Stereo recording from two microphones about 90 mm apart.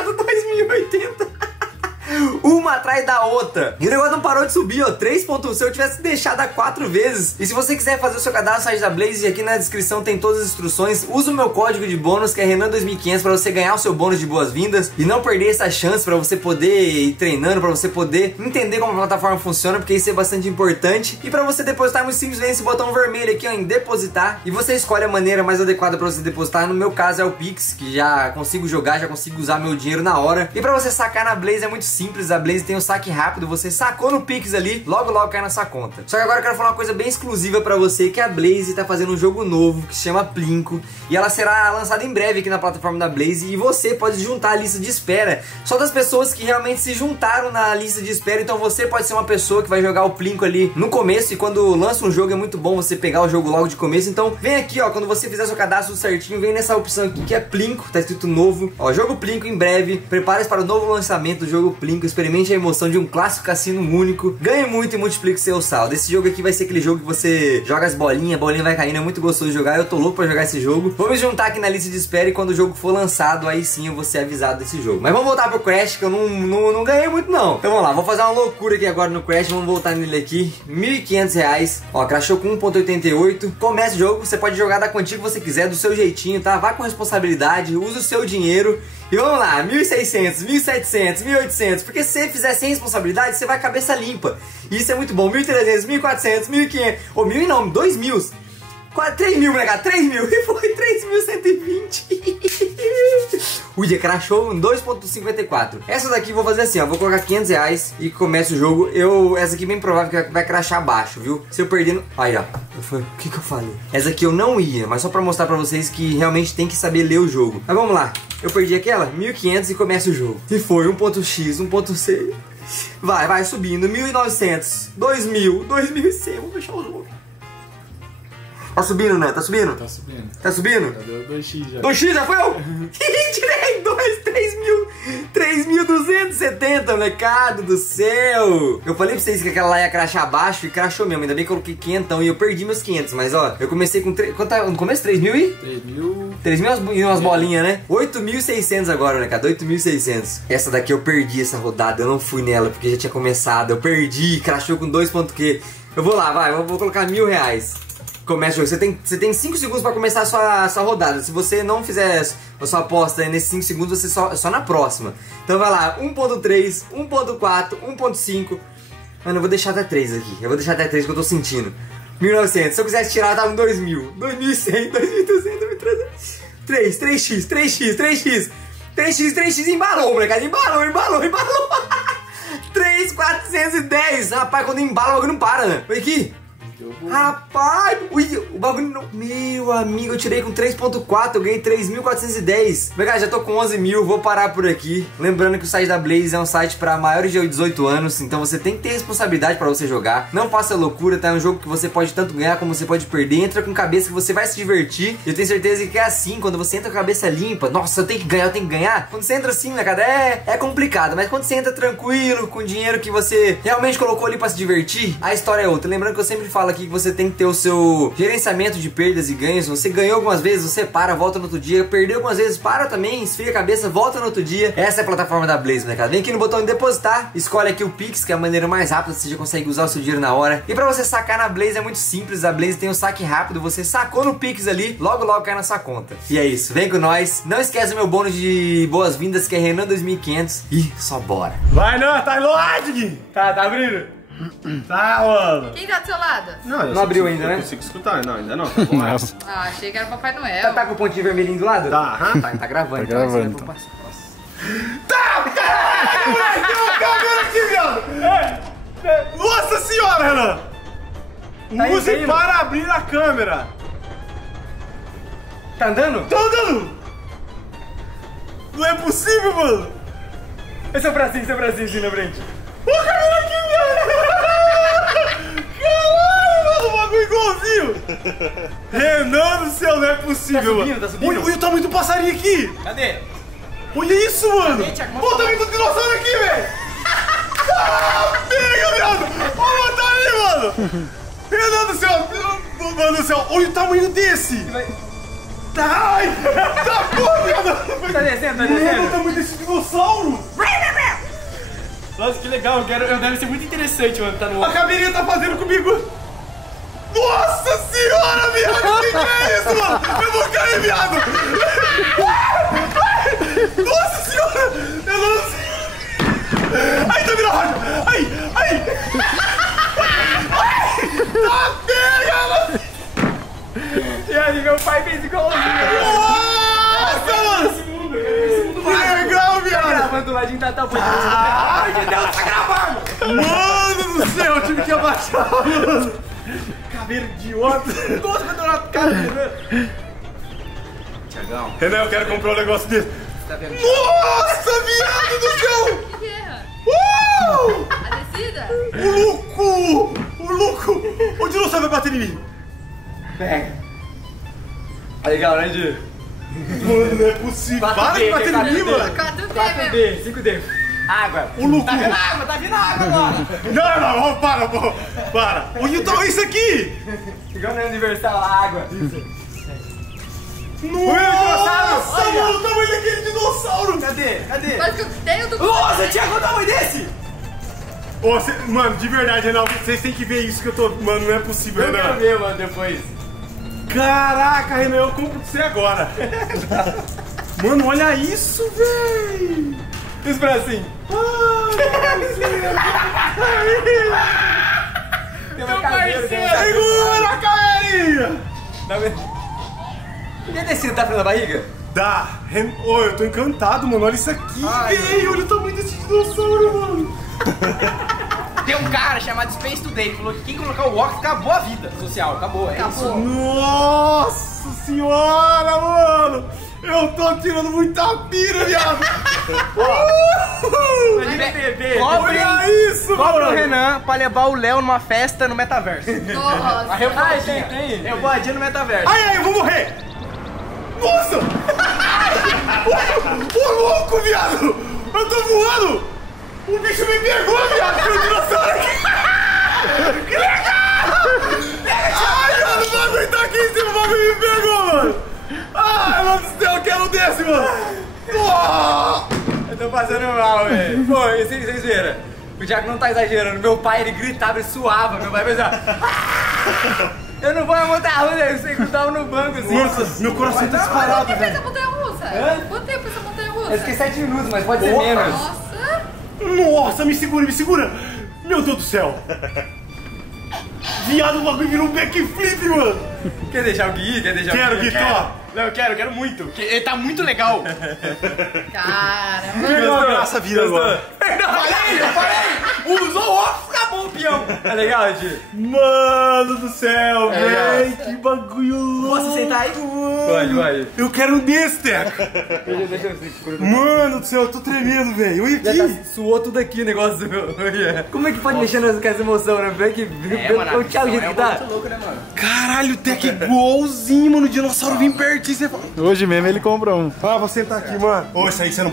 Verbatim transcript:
dois mil e oitenta. Uma atrás da outra. E o negócio não parou de subir, ó. três ponto um. Se eu tivesse deixado a quatro vezes. E se você quiser fazer o seu cadastro no site da Blaze, aqui na descrição tem todas as instruções. Usa o meu código de bônus, que é Renan dois mil e quinhentos, para você ganhar o seu bônus de boas-vindas e não perder essa chance, para você poder ir treinando, para você poder entender como a plataforma funciona, porque isso é bastante importante. E para você depositar, muito simples, vem esse botão vermelho aqui, ó, em depositar, e você escolhe a maneira mais adequada para você depositar. No meu caso é o Pix, que já consigo jogar, já consigo usar meu dinheiro na hora. E para você sacar na Blaze é muito simples. A Blaze tem um saque rápido, você sacou no Pix ali, logo logo cai na sua conta. Só que agora eu quero falar uma coisa bem exclusiva pra você, que a Blaze tá fazendo um jogo novo que se chama Plinko, e ela será lançada em breve aqui na plataforma da Blaze, e você pode juntar a lista de espera só das pessoas que realmente se juntaram na lista de espera. Então você pode ser uma pessoa que vai jogar o Plinko ali no começo, e quando lança um jogo é muito bom você pegar o jogo logo de começo. Então vem aqui, ó, quando você fizer seu cadastro certinho, vem nessa opção aqui que é Plinko, tá escrito novo, ó, jogo Plinko em breve. Prepare-se para o novo lançamento do jogo Plinko, experimente a emoção de um clássico cassino único, ganhe muito e multiplique seu saldo. Esse jogo aqui vai ser aquele jogo que você joga as bolinhas, a bolinha vai caindo, é muito gostoso de jogar. Eu tô louco pra jogar esse jogo. Vou me juntar aqui na lista de espera, e quando o jogo for lançado, aí sim eu vou ser avisado desse jogo. Mas vamos voltar pro Crash, que eu não, não, não ganhei muito não. Então vamos lá, vou fazer uma loucura aqui agora no Crash. Vamos voltar nele aqui, mil e quinhentos reais. Ó, crashou com um ponto oitenta e oito. Começa o jogo, você pode jogar da quantia que você quiser, do seu jeitinho, tá? Vá com responsabilidade, usa o seu dinheiro. E vamos lá, mil e seiscentos, mil e setecentos, mil e oitocentos, porque se você fizer sem responsabilidade, você vai cabeça limpa. E isso é muito bom. Mil e trezentos, mil e quatrocentos, mil e quinhentos, ou mil e não, dois mil. Quase três mil, moleque, três mil. E foi três mil cento e vinte. Ui, crashou um dois ponto cinquenta e quatro. Essa daqui eu vou fazer assim, ó. Vou colocar quinhentos reais e começa o jogo. Eu, essa aqui é bem provável que vai crashar baixo, viu? Se eu perder no... Aí, ó. O que que eu falei? Essa aqui eu não ia, mas só pra mostrar pra vocês que realmente tem que saber ler o jogo. Mas vamos lá. Eu perdi aquela, mil e quinhentos, e começa o jogo. E foi um ponto X, um ponto C. Vai, vai subindo. mil e novecentos, dois mil, dois mil e cem. Vou fechar o jogo. Tá subindo, né? Tá subindo? Tá subindo. Tá subindo? Já deu dois X já. dois X já foi eu? Tirei dois, três mil, três mil duzentos e setenta, molecado do céu. Eu falei pra vocês que aquela lá ia crashar abaixo, e crashou mesmo. Ainda bem que eu coloquei quinhentos e eu perdi meus quinhentos. Mas ó, eu comecei com... Quanto tá no começo? três mil e? três mil... três mil e umas bolinhas, né? oito mil e seiscentos agora, molecado. oito mil e seiscentos. Essa daqui eu perdi essa rodada. Eu não fui nela porque já tinha começado. Eu perdi, crashou com dois ponto Q. Eu vou lá, vai. Eu vou colocar mil reais. Começa o jogo. Você tem, você tem cinco segundos pra começar a sua, a sua rodada. Se você não fizer a sua aposta nesses cinco segundos, você só, só na próxima. Então vai lá, um ponto três, um ponto quatro, um ponto cinco. Mano, eu vou deixar até três aqui. Eu vou deixar até três que eu tô sentindo. mil e novecentos. Se eu quisesse tirar, eu tava em dois mil. dois mil e cem, dois mil e duzentos, dois mil e trezentos. três, três X, três X, três X. três X, três X, embalou, molecada. Embalou, embalou, embalou. três mil quatrocentos e dez. Rapaz, quando embala, o bagulho não para, né? Olha aqui. Rapaz, ui, o bagulho não... Meu amigo, eu tirei com três ponto quatro, eu ganhei três mil quatrocentos e dez. Galera, já tô com onze mil, vou parar por aqui. Lembrando que o site da Blaze é um site pra maiores de dezoito anos, então você tem que ter responsabilidade pra você jogar. Não faça loucura, tá? É um jogo que você pode tanto ganhar como você pode perder. Entra com cabeça que você vai se divertir. Eu tenho certeza que é assim, quando você entra com a cabeça limpa. Nossa, eu tenho que ganhar, eu tenho que ganhar. Quando você entra assim, né, cara, é, é complicado. Mas quando você entra tranquilo, com dinheiro que você realmente colocou ali pra se divertir, a história é outra. Lembrando que eu sempre falo aqui que você tem que ter o seu gerenciamento de perdas e ganhos. Você ganhou algumas vezes, você para, volta no outro dia. Perdeu algumas vezes, para também, esfria a cabeça, volta no outro dia. Essa é a plataforma da Blaze, né, cara? Vem aqui no botão de depositar, escolhe aqui o Pix, que é a maneira mais rápida, você já consegue usar o seu dinheiro na hora. E pra você sacar na Blaze é muito simples. A Blaze tem um saque rápido, você sacou no Pix ali, logo logo cai na sua conta. E é isso, vem com nós. Não esquece o meu bônus de boas-vindas, que é Renan dois mil e quinhentos. E só bora. Vai não, tá loading. Tá, tá abrindo. Tá, mano. Quem tá do seu lado? Não, eu não abriu ainda, né? Eu consigo escutar. Não, ainda não. Tá bom. Ah, achei que era o Papai Noel. Tá, tá com o pontinho vermelhinho do lado? Tá, aham. Tá, tá gravando. Tá gravando. Então, então. Tá! Caralho, moleque! Tem uma câmera aqui, viado! Nossa senhora, Renan! Tá Use para abrir a câmera. Tá andando? Tá andando! Não é possível, mano! Esse é o bracinho, esse é o bracinho assim na frente. Ô, cabelo aqui, velho! Caralho, mano, o bagulho igualzinho! Renan do céu, não é possível, tá subindo, mano! Tá subindo? Olha, olha o tamanho do passarinho aqui! Cadê? Olha isso, mano! Olha o tamanho do dinossauro aqui, velho! Ah, pega, viado! Olha, tá aí, mano! Renan do céu! Mano do céu, olha o tamanho desse! Ai! Tá bom, viado! Tá descendo, tá descendo! Olha o tamanho desse dinossauro! Nossa, que legal, eu quero, eu deve ser muito interessante, mano, tá no... A cabelinha tá fazendo comigo... Nossa senhora, viado, que que é isso, mano? Eu vou cair, viado! Nossa senhora! Eu não sei... Ai, tá virando roda! Ai, ai! Ai! Tá pega, E aí, meu pai fez igualzinho! Nossa, mano! Que legal, viado! Tá gravando do ladinho da Talpa. Ai, meu Deus, tá gravando! Mano do céu, eu tive que abaixar, mano! Cabelo idiota! Nossa, vai dorar o cabelo! Tiagão. Renan, eu quero comprar um negócio desse. Tá vendo? Nossa, viado do céu! O que é? Uh! A descida? O louco! O louco! O dinossauro vai bater em mim! Pega! Tá legal, né, Di? Mano, não é possível! Para de bater em mim, mano! quatro D, cinco D. Água! O louco! Tá vindo água, tá vindo água agora! Não, não, para, pô! Para! Olha então isso aqui! Chegando no aniversário, a água! Isso! Nossa, mano, o tamanho daquele dinossauro! Cadê? Cadê? Mas que eu tenho do... Nossa, Thiago, o tamanho desse! Oh, cê, mano, de verdade, Renan, vocês têm que ver isso que eu tô... Mano, não é possível, Renan. Eu quero ver, mano, depois. Caraca, Renan, eu compro pra você agora. Mano, olha isso, véi! E os bracinhos? Tem uma caveira, tem uma caveira. Segura a caveirinha! Tá vendo? E a descida tá na barriga? Dá! Oh, eu tô encantado, mano. Olha isso aqui, velho! Olha o tamanho desse dinossauro, mano! Tem um cara chamado Space Today que falou que quem colocar o óculos acabou a vida social. Acabou, é acabou. Isso. Nossa senhora, mano! Eu tô tirando muita pira, viado! uh! Olha isso, mano! Cobra o Renan pra levar o Léo numa festa no metaverso. Nossa! Aí eu vou tem, tem. Eu vou adiar no metaverso. Ai, ai, eu vou morrer! Nossa! Ô louco, viado! Eu tô voando! O bicho me pegou, viado! Tem um dinossauro aqui! Que legal! Ai, mano, o bagulho tá aqui em cima, o bagulho me pegou, mano! Ai, meu Deus do céu, eu quero um desse, mano! Oh! Eu tô passando mal, velho! Pô, e vocês viram? O Thiago não tá exagerando. Meu pai, ele gritava, ele suava. Meu pai pensava... Eu não vou na montanha-russa, eu sei que eu tava no banco assim. Nossa, meu coração tá disparado, velho. Quanto tempo fez a montanha-russa? Quanto tempo fez a montanha-russa? Eu fiquei sete minutos, mas pode ser menos. Nossa! Nossa, me segura, me segura! Meu Deus do céu! Viado, o bagulho virou um backflip, mano! Quer deixar o Gui? Quer deixar quero, o Gui? Quero, Gui, Não, eu quero, eu quero muito. Ele tá muito legal. Cara, mano. Nossa vida agora. Falei, eu falei! Usou o óculos, acabou o peão. Tá legal, Gui? Mano do céu, é velho! Que bagulho louco! Posso sentar aí? Pode, vai. Eu quero um desse, Teco! Mano do céu, eu tô tremendo, velho. Olha aqui! Já tá, suou tudo aqui o negócio. Como é que pode mexer com essa emoção, né? Vê que o Thiago, o jeito que tá. Louco, né, mano? Caralho, o Teco é igualzinho, mano. O dinossauro vem pertinho. Você fala... Hoje mesmo ele comprou um. Ah, vou sentar aqui, mano. Ô, isso aí você não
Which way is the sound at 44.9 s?
Centre (ahead or behind).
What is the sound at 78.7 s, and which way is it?
Speech, 35° right (ahead or behind).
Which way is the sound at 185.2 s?
Centre (ahead or behind).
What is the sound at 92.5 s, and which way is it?
Speech, centre (ahead or behind).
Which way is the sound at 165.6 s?
35° right (ahead or behind).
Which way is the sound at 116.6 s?
35° right (ahead or behind).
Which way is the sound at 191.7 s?
35° right (ahead or behind).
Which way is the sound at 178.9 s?
35° right (ahead or behind).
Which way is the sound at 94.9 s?
35° right (ahead or behind).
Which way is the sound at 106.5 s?
35° right (ahead or behind).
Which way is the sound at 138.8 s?
Centre (ahead or behind).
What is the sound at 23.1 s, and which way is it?
Speech, centre (ahead or behind).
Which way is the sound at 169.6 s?
Centre (ahead or behind).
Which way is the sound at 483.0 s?
15° left (ahead or behind).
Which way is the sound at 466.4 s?
15° right (ahead or behind).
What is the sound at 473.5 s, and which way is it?
A man's voice, 5° right (ahead or behind).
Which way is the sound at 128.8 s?
Centre (ahead or behind).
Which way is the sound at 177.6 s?
Centre (ahead or behind).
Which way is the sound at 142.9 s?
35° right (ahead or behind).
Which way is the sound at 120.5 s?
Centre (ahead or behind).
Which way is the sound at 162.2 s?
Centre (ahead or behind).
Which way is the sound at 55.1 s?
Centre (ahead or behind).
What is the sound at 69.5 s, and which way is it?
Speech, centre (ahead or behind).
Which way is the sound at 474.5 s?
20° right (ahead or behind).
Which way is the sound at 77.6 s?
Centre (ahead or behind).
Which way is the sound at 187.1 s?
Centre (ahead or behind).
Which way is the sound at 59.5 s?
Centre (ahead or behind).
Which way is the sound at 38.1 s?
35° right (ahead or behind).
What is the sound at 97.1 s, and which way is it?
Speech, centre (ahead or behind).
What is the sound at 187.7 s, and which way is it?
Speech, 35° right (ahead or behind).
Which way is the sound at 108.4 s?
Centre (ahead or behind).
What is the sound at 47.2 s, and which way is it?
Speech, centre (ahead or behind).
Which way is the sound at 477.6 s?
10° right (ahead or behind).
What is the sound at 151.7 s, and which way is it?
Speech, 30° right (ahead or behind).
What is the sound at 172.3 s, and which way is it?
Speech, centre (ahead or behind).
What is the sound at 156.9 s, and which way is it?
Speech, 35° right (ahead or behind).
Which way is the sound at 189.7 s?
Centre (ahead or behind).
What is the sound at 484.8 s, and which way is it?
A man's voice, centre (ahead or behind).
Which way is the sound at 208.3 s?
Centre (ahead or behind).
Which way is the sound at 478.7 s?
20° right (ahead or behind).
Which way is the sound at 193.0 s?
Centre (ahead or behind).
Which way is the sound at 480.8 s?
25° left (ahead or behind).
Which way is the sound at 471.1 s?
15° right (ahead or behind).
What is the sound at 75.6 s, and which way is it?
Speech, centre (ahead or behind).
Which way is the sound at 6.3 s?
Centre (ahead or behind).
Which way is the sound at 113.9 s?
Centre (ahead or behind).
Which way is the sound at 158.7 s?
Centre (ahead or behind).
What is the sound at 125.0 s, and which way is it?
Speech, 35° right (ahead or behind).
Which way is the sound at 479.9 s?
Centre (ahead or behind).